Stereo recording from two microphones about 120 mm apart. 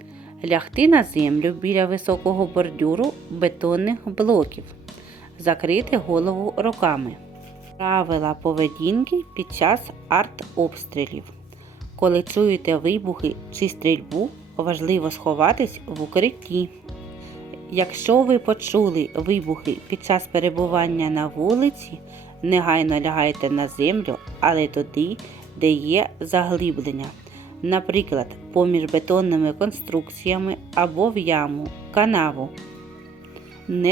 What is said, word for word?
Лягти на землю біля високого бордюру бетонних блоків. Закрити голову руками. Правила поведінки під час артобстрілів. Коли чуєте вибухи чи стрільбу, важливо сховатись в укритті. Якщо ви почули вибухи під час перебування на вулиці, негайно лягайте на землю, але туди, де є заглиблення. Наприклад, поміж бетонними конструкціями або в яму, канаву. Не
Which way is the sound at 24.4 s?
20° right (ahead or behind).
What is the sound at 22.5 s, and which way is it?
Speech, 20° right (ahead or behind).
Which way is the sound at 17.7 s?
20° right (ahead or behind).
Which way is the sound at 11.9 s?
15° right (ahead or behind).